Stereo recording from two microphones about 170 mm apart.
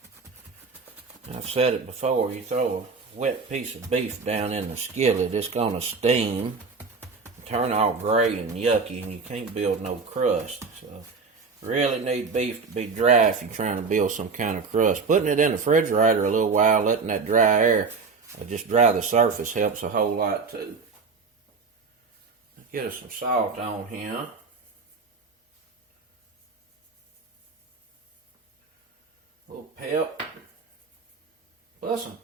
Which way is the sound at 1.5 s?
40° right (ahead or behind).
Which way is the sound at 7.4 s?
40° right (ahead or behind).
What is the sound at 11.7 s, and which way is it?
Speech, 45° right (ahead or behind).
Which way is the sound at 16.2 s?
50° right (ahead or behind).